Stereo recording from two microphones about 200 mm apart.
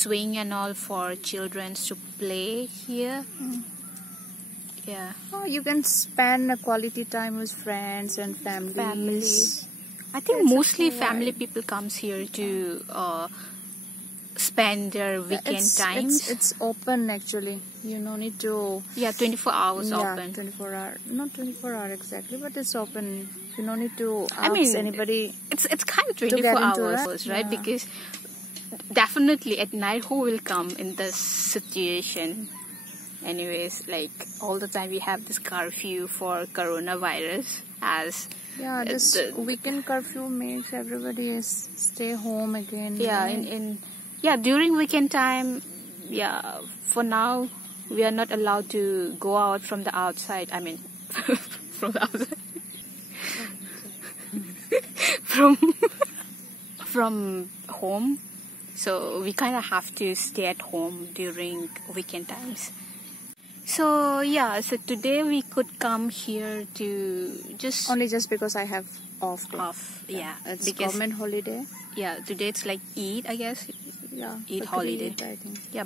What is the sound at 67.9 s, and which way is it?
A woman's voice, 15° left (ahead or behind).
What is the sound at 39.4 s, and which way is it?
Speech, 15° left (ahead or behind).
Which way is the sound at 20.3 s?
10° left (ahead or behind).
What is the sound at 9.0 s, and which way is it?
A woman's voice, 15° left (ahead or behind).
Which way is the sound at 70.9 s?
15° left (ahead or behind).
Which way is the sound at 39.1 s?
5° right (ahead or behind).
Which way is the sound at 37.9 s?
Centre (ahead or behind).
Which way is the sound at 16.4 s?
15° left (ahead or behind).